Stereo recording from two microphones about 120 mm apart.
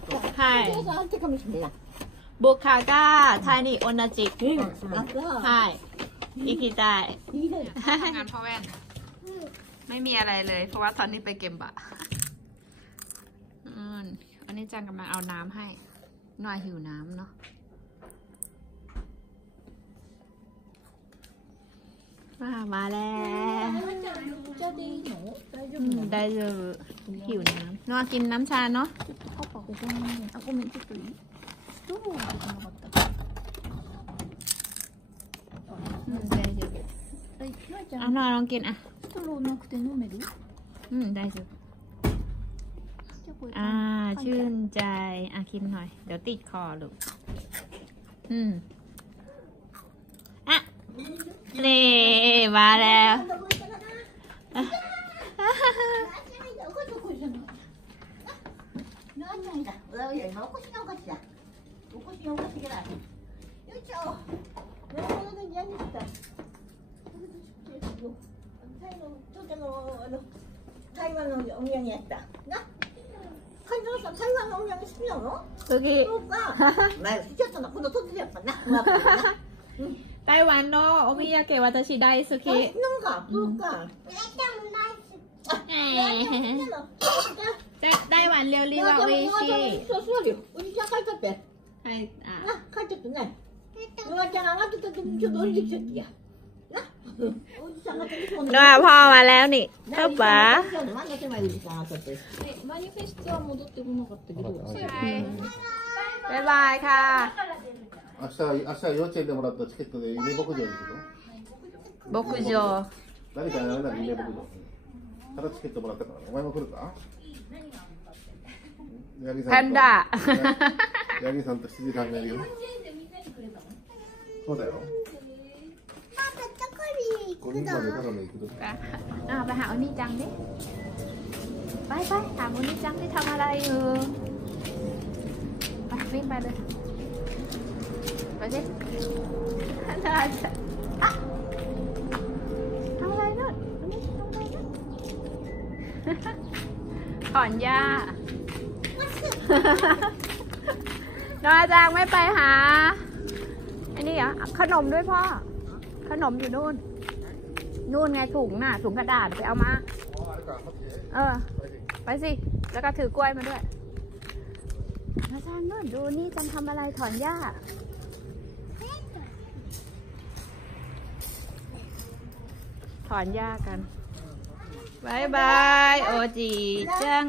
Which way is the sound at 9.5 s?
20° right (ahead or behind).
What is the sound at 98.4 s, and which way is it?
A woman's voice, 20° left (ahead or behind).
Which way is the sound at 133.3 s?
10° right (ahead or behind).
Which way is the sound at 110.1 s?
35° right (ahead or behind).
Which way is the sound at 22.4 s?
15° right (ahead or behind).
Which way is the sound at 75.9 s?
40° right (ahead or behind).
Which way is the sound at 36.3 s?
25° left (ahead or behind).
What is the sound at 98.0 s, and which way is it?
A woman's voice, 5° left (ahead or behind).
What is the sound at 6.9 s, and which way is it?
Speech, 30° right (ahead or behind).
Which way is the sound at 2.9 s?
30° right (ahead or behind).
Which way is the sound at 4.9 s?
45° right (ahead or behind).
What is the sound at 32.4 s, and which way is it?
Typewriter, 35° left (ahead or behind).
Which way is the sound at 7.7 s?
25° right (ahead or behind).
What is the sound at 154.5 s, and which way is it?
Speech, 20° right (ahead or behind).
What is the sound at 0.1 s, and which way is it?
Speech, 50° right (ahead or behind).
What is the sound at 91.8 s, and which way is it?
A woman's voice, 90° right.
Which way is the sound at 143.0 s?
25° right (ahead or behind).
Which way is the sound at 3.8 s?
45° right (ahead or behind).